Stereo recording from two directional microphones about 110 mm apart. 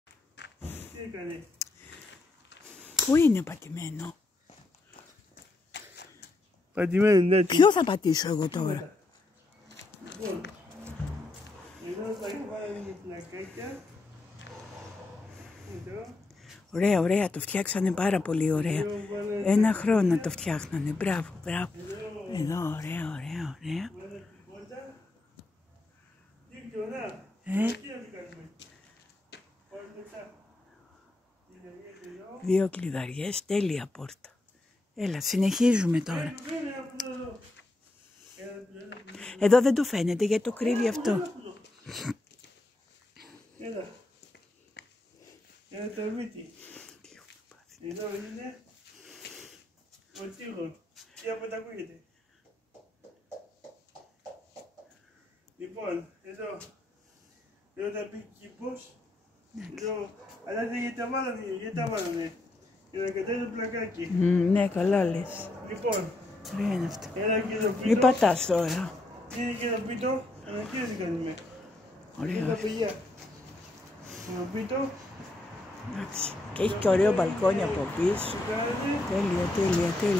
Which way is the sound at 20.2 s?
5° left (ahead or behind).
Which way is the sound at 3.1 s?
20° left (ahead or behind).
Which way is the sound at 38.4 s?
20° right (ahead or behind).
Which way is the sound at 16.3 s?
5° left (ahead or behind).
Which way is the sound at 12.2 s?
Centre (ahead or behind).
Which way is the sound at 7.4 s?
45° left (ahead or behind).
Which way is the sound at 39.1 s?
10° left (ahead or behind).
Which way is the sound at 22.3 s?
30° left (ahead or behind).